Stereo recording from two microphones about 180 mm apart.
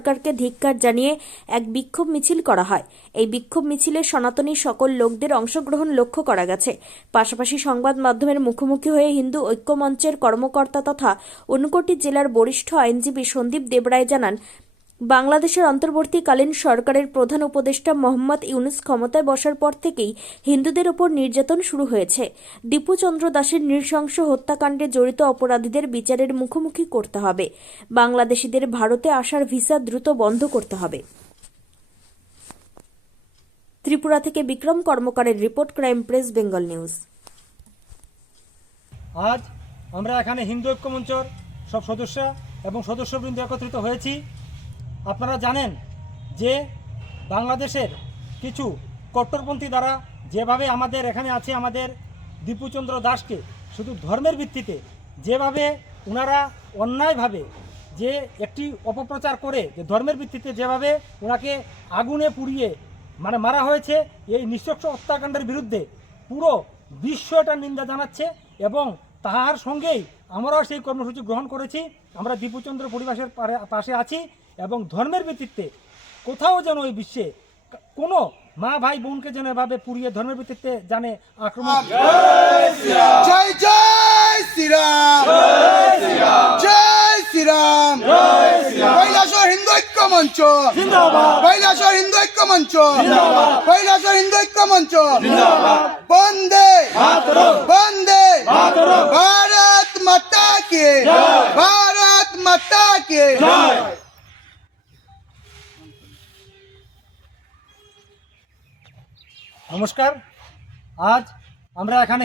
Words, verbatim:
সরকারকে ধিক্কার জানিয়ে এক বিক্ষোভ মিছিল করা হয়। এই বিক্ষোভ মিছিলে সনাতনী সকল লোকদের অংশগ্রহণ লক্ষ্য করা গেছে। পাশাপাশি সংবাদ মাধ্যমের মুখোমুখি হয়ে হিন্দু ঐক্য মঞ্চের কর্মকর্তা তথা ঊনকোটি জেলার বরিষ্ঠ আইনজীবী সন্দীপ দেবরায় জানান, বাংলাদেশের অন্তর্বর্তীকালীন সরকারের প্রধান উপদেষ্টা মোহাম্মদ ইউনুস ক্ষমতায় বসার পর থেকেই হিন্দুদের ওপর নির্যাতন শুরু হয়েছে। দীপু চন্দ্র দাসের নৃশংস হত্যাকাণ্ডে জড়িত অপরাধীদের বিচারের মুখোমুখি করতে হবে। বাংলাদেশিদের ভারতে আসার ভিসা দ্রুত বন্ধ করতে হবে। ত্রিপুরা থেকে Vikram কর্মকারের report, crime press Bengal news. আজ আমরা এখানে হিন্দু ঐক্য মঞ্চের সব সদস্য এবং সদস্যবৃন্দ একত্রিত হয়েছি। আপনারা জানেন যে বাংলাদেশের কিছু কট্টরপন্থী দ্বারা যেভাবে আমাদের এখানে আছে আমাদের দীপুচন্দ্র দাসকে শুধু ধর্মের ভিত্তিতে যেভাবে ওনারা অন্যায়ভাবে যে একটি অপপ্রচার করে যে ধর্মের ভিত্তিতে যেভাবে ওনাকে আগুনে পুড়িয়ে মানে মারা হয়েছে, এই নৃশংস হত্যাকাণ্ডের বিরুদ্ধে পুরো বিশ্ব এটা নিন্দা জানাচ্ছে এবং তাহার সঙ্গেই আমরাও সেই কর্মসূচি গ্রহণ করেছি। আমরা দীপুচন্দ্র পরিবারের পাশে আছি এবং ধর্মের ভিত্তিতে কোথাও যেন ওই বিশ্বে কোনো মা ভাই বোনকে যেন এভাবে পুড়িয়ে ধর্মের ভিত্তিতে জানে আক্রমণ। জয় জয় শ্রীরাম, জয় শ্রীরাম, কৈলাসর হিন্দু ঐক্য মঞ্চ জিন্দাবাদ, কৈলাসর হিন্দু ঐক্য মঞ্চ জিন্দাবাদ, কৈলাসর হিন্দু ঐক্য মঞ্চ জিন্দাবাদ। বন্দে মাতরম, বন্দে মাতরম, ভারত মাতা কি জয়, ভারত মাতা কি জয়। নমস্কার, আজ আমরা এখানে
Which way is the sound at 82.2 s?
10° left (ahead or behind).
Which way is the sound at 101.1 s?
5° left (ahead or behind).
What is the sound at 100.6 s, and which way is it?
Battle cry, 20° left (ahead or behind).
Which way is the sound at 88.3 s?
15° left (ahead or behind).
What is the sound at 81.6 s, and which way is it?
A man's voice, 15° left (ahead or behind).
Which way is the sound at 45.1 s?
35° left (ahead or behind).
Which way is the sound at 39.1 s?
35° left (ahead or behind).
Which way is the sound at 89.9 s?
10° left (ahead or behind).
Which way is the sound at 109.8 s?
30° left (ahead or behind).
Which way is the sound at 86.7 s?
20° left (ahead or behind).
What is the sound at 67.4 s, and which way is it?
A man's voice, 35° left (ahead or behind).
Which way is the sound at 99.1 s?
15° left (ahead or behind).